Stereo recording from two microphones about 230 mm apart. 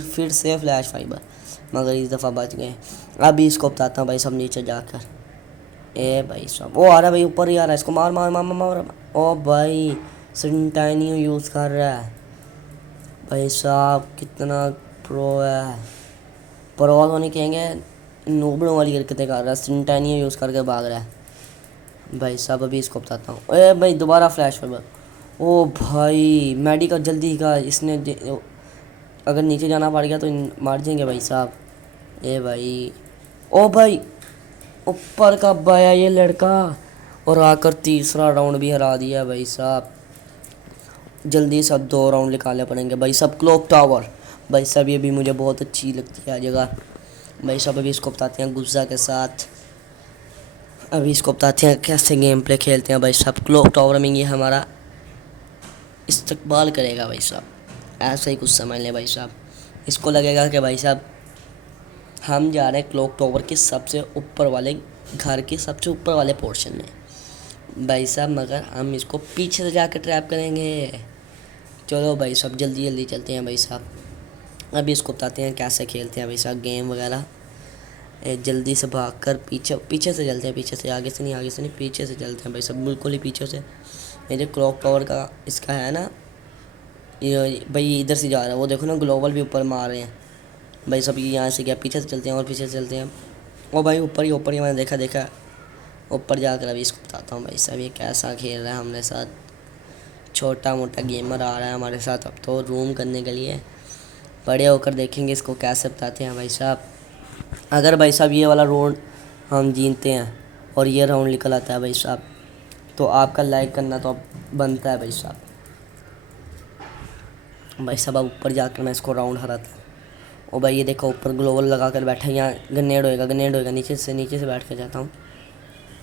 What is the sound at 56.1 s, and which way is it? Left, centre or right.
Speech, right.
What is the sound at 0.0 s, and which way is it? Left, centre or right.
Speech, centre.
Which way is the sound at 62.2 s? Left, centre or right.
Right.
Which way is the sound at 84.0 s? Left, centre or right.
Centre.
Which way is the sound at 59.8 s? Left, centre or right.
Centre.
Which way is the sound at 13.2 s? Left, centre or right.
Centre.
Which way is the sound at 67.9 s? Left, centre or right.
Right.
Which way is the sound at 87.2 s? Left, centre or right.
Centre.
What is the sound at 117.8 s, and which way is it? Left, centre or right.
Speech, centre.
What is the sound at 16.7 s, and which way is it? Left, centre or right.
Speech, centre.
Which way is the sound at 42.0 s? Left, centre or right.
Centre.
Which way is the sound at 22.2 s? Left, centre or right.
Centre.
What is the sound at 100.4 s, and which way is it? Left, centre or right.
Speech, right.